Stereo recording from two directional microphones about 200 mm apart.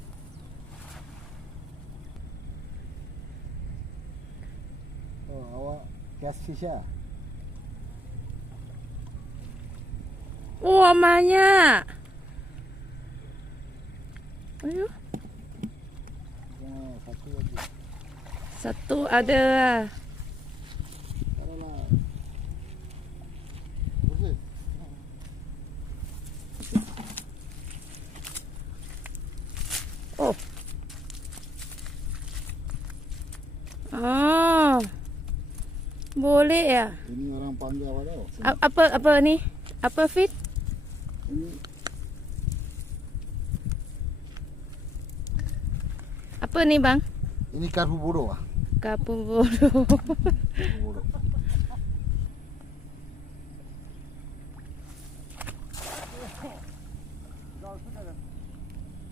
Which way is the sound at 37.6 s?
40° right (ahead or behind).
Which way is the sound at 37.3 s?
40° right (ahead or behind).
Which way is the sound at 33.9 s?
10° right (ahead or behind).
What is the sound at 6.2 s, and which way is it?
Speech, 35° right (ahead or behind).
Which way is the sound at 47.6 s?
15° right (ahead or behind).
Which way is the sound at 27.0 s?
30° right (ahead or behind).